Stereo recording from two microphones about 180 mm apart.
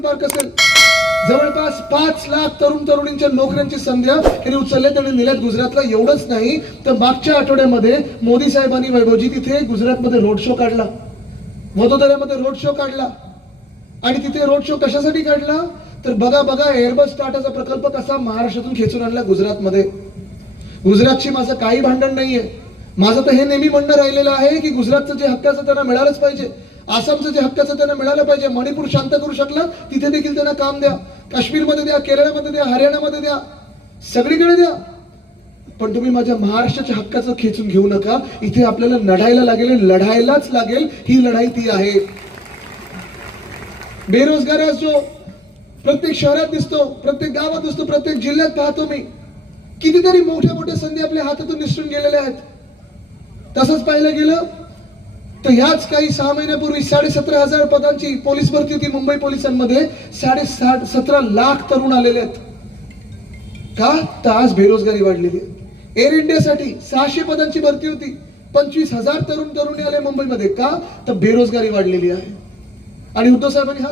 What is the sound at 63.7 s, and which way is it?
A man's voice, 65° left (ahead or behind).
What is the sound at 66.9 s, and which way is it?
A man's voice, 65° left (ahead or behind).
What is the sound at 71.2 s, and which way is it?
A man's voice, 65° left (ahead or behind).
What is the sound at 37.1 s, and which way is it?
A man's voice, 65° left (ahead or behind).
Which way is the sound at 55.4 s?
65° left (ahead or behind).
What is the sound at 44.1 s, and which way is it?
A man's voice, 65° left (ahead or behind).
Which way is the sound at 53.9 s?
65° left (ahead or behind).